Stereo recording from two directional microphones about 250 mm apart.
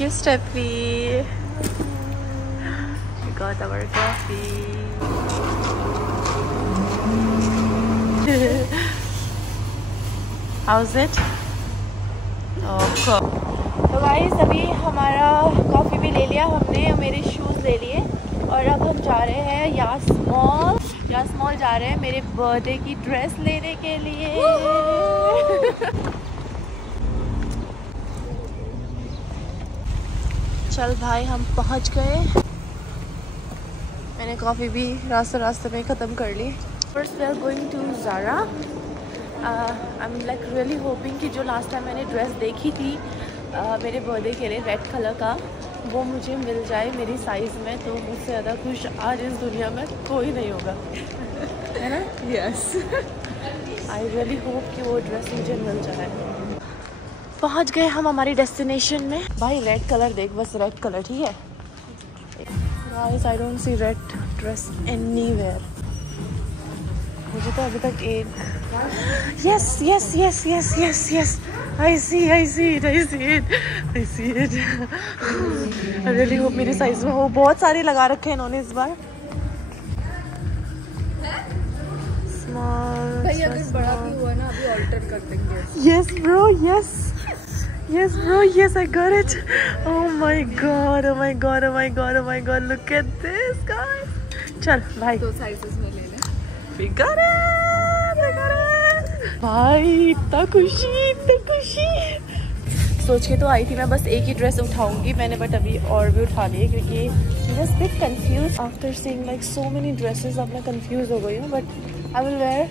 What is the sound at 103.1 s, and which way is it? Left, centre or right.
A woman's voice, centre.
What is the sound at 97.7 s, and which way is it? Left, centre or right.
Speech, centre.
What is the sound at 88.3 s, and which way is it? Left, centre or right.
A woman's voice, centre.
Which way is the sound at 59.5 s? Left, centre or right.
Left.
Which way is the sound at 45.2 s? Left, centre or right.
Centre.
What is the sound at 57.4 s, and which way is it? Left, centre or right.
A woman's voice, centre.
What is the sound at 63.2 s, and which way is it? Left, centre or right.
A woman's voice, centre.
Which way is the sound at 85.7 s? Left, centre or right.
Centre.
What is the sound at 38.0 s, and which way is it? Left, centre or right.
Speech, centre.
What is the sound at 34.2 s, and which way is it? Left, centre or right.
A woman's voice, centre.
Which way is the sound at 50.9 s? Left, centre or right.
Centre.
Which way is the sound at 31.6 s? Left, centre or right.
Centre.